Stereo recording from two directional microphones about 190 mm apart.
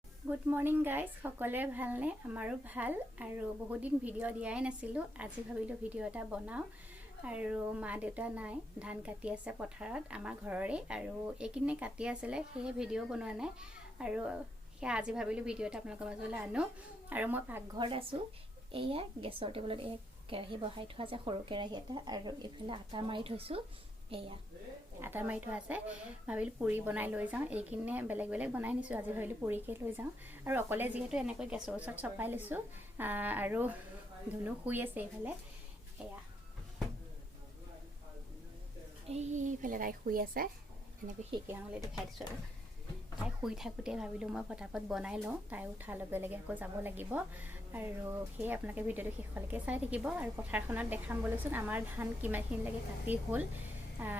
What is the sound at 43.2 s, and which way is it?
A woman's voice, 5° right (ahead or behind).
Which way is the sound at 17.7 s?
25° right (ahead or behind).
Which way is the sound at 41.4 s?
10° right (ahead or behind).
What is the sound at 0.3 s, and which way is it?
A woman's voice, 10° right (ahead or behind).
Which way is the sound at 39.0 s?
35° right (ahead or behind).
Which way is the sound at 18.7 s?
30° right (ahead or behind).